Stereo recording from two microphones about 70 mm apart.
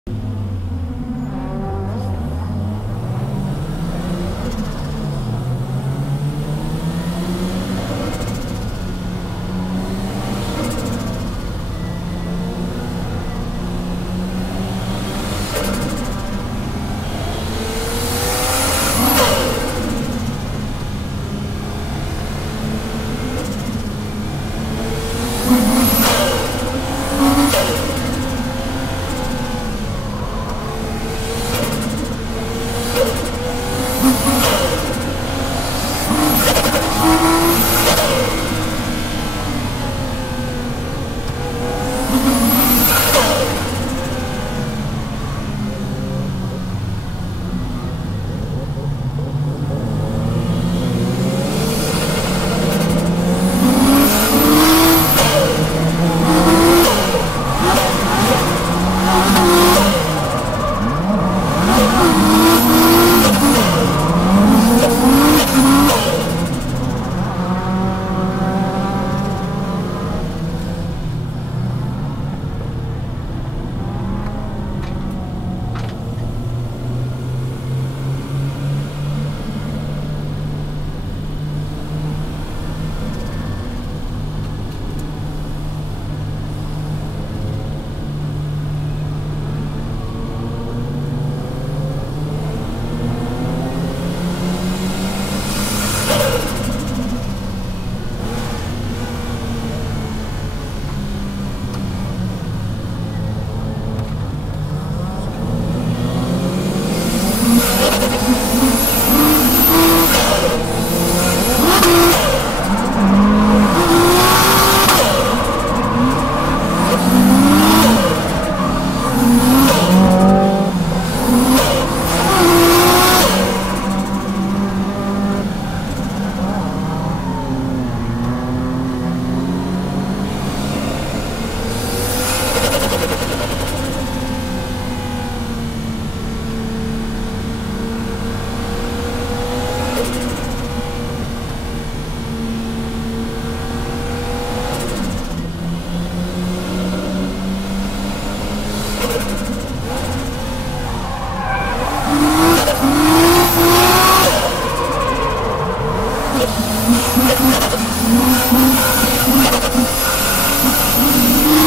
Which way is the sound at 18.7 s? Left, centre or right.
Left.